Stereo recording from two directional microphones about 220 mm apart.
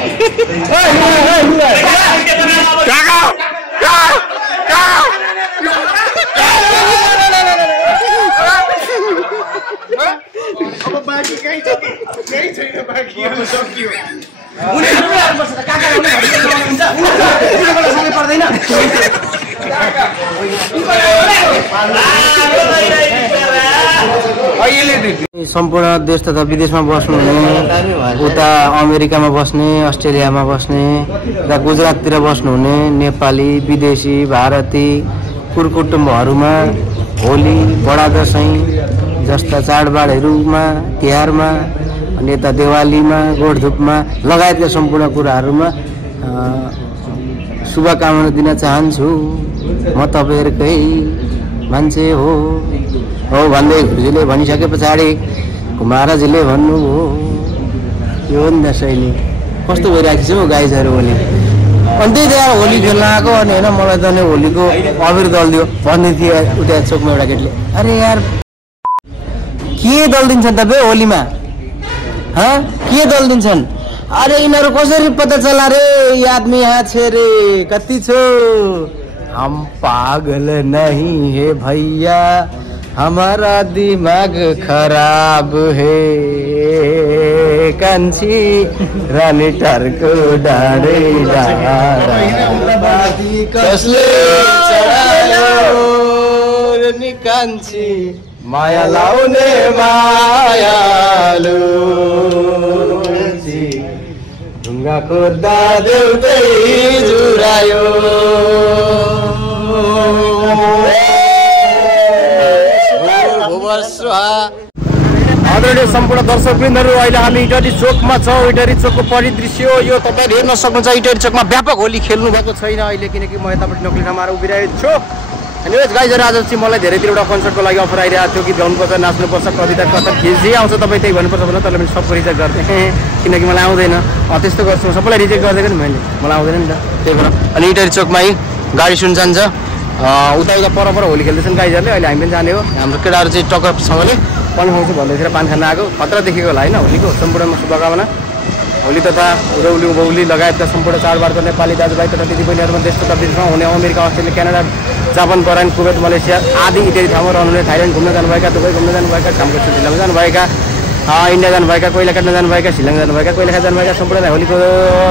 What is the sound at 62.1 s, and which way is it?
Speech, 20° right (ahead or behind).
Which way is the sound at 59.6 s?
20° right (ahead or behind).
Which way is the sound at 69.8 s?
15° right (ahead or behind).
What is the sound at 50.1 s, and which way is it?
Speech, 15° right (ahead or behind).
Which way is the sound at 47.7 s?
10° right (ahead or behind).